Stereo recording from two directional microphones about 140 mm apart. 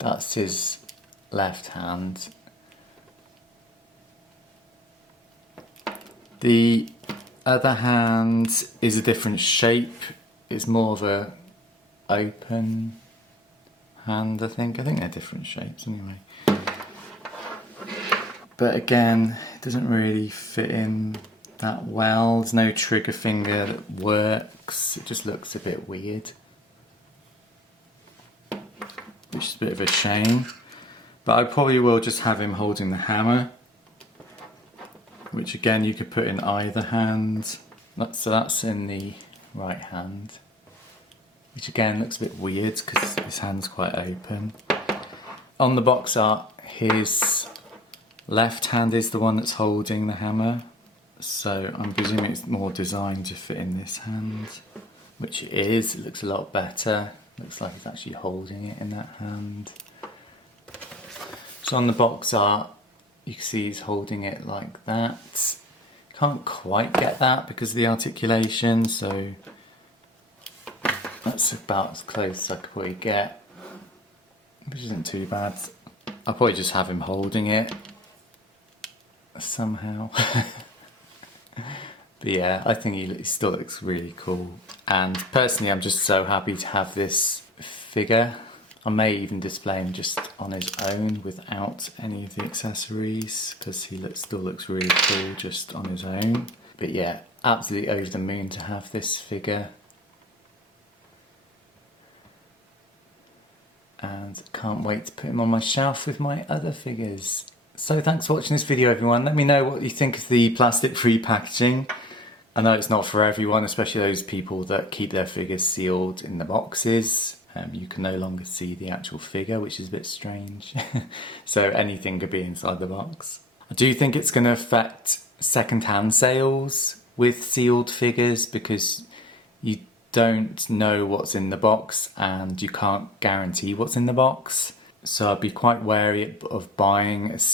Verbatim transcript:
That's his left hand. The other hand is a different shape. It's more of a open hand, I think. I think they're different shapes anyway. But again, it doesn't really fit in that well. There's no trigger finger that works. It just looks a bit weird, which is a bit of a shame. But I probably will just have him holding the hammer, which again you could put in either hand. So that's in the right hand, which again looks a bit weird because his hand's quite open. On the box art, his left hand is the one that's holding the hammer, so I'm presuming it's more designed to fit in this hand, which it is. It looks a lot better. Looks like he's actually holding it in that hand. So on the box art, you can see he's holding it like that. Can't quite get that because of the articulation, so that's about as close as I could probably get, which isn't too bad. I'll probably just have him holding it somehow. But yeah, I think he still looks really cool. And personally, I'm just so happy to have this figure. I may even display him just on his own without any of the accessories, because he looks, still looks really cool just on his own. But yeah, absolutely over the moon to have this figure. And can't wait to put him on my shelf with my other figures. So thanks for watching this video, everyone. Let me know what you think of the plastic-free packaging. I know it's not for everyone, especially those people that keep their figures sealed in the boxes. Um, you can no longer see the actual figure, which is a bit strange. So anything could be inside the box. I do think it's going to affect second-hand sales with sealed figures, because you don't know what's in the box and you can't guarantee what's in the box. So I'd be quite wary of buying a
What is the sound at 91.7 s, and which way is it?
Speech, 35° left (ahead or behind).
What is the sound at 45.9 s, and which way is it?
Speech, 35° left (ahead or behind).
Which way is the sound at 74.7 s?
35° left (ahead or behind).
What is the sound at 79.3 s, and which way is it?
Speech, 35° left (ahead or behind).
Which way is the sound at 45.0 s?
35° left (ahead or behind).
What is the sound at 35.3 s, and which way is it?
Speech, 30° left (ahead or behind).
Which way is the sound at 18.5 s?
25° left (ahead or behind).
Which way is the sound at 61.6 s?
35° left (ahead or behind).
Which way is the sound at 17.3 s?
10° left (ahead or behind).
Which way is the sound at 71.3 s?
35° left (ahead or behind).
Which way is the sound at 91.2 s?
35° left (ahead or behind).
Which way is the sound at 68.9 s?
35° left (ahead or behind).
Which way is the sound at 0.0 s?
35° left (ahead or behind).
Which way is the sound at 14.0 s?
35° left (ahead or behind).